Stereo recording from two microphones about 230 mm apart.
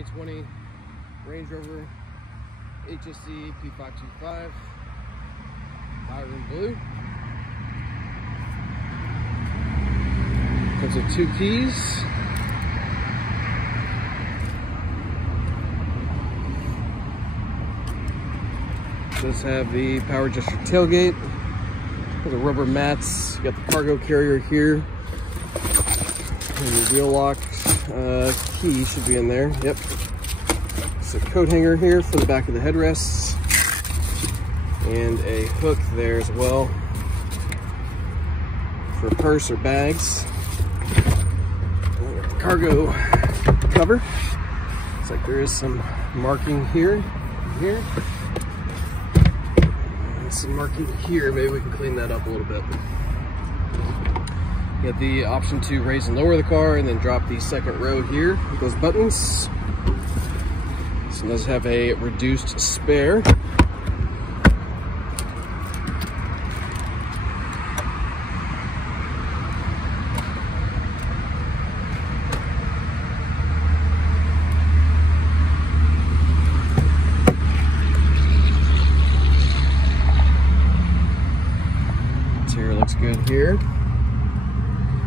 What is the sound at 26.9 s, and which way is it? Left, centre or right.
Speech, centre.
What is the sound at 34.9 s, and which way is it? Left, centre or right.
Speech, centre.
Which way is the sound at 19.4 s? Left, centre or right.
Left.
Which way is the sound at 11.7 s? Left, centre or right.
Right.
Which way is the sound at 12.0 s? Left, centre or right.
Right.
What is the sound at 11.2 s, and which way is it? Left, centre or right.
Speech, right.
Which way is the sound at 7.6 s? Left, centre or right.
Right.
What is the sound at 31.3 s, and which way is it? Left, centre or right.
Speech, centre.